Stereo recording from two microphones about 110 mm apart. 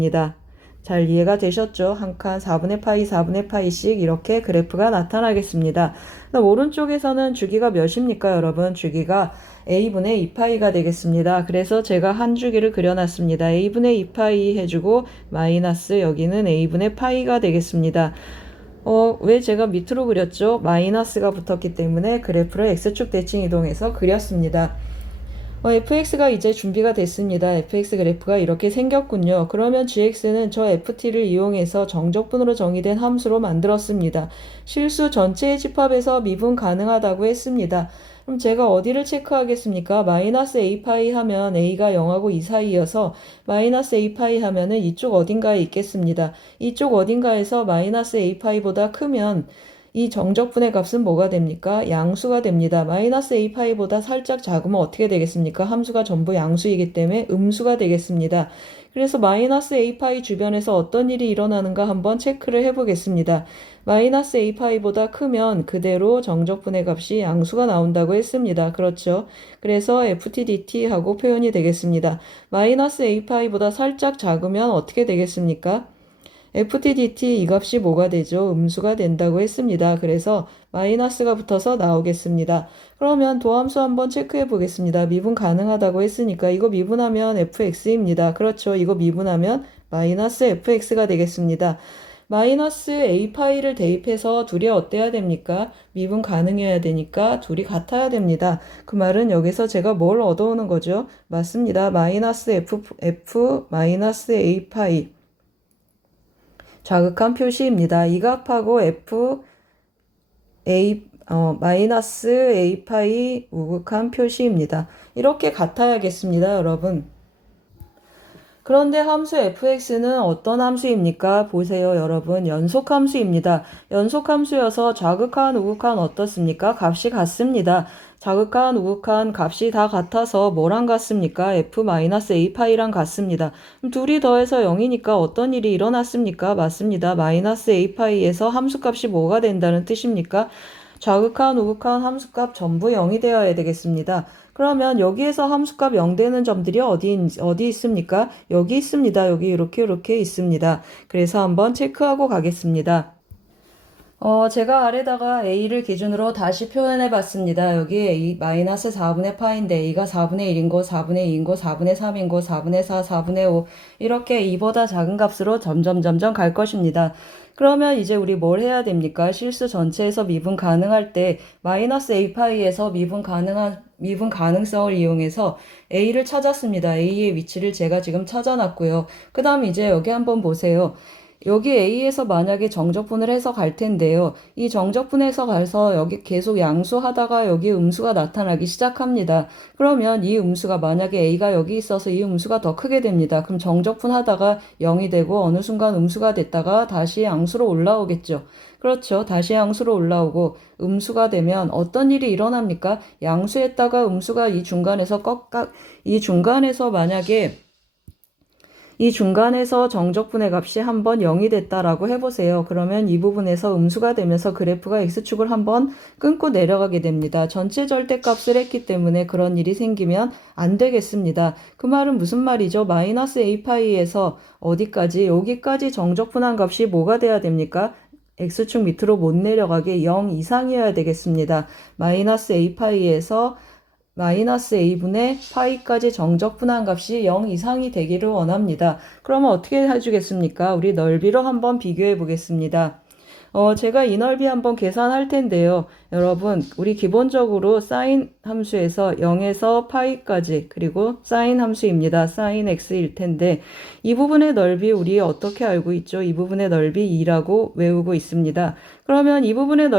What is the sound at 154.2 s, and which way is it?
Speech, 30° right (ahead or behind).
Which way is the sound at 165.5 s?
20° right (ahead or behind).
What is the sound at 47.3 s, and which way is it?
Speech, 40° right (ahead or behind).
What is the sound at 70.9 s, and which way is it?
Speech, 45° right (ahead or behind).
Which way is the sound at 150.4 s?
40° right (ahead or behind).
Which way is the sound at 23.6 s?
30° right (ahead or behind).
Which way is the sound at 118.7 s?
35° right (ahead or behind).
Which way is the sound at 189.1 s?
40° right (ahead or behind).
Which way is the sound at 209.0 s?
20° right (ahead or behind).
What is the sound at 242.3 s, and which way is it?
Speech, 45° right (ahead or behind).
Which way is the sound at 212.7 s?
25° right (ahead or behind).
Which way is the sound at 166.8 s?
35° right (ahead or behind).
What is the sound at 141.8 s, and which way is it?
Speech, 20° right (ahead or behind).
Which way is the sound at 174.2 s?
65° right (ahead or behind).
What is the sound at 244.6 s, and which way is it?
Speech, 15° right (ahead or behind).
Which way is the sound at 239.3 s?
15° right (ahead or behind).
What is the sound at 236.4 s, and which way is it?
Speech, 35° right (ahead or behind).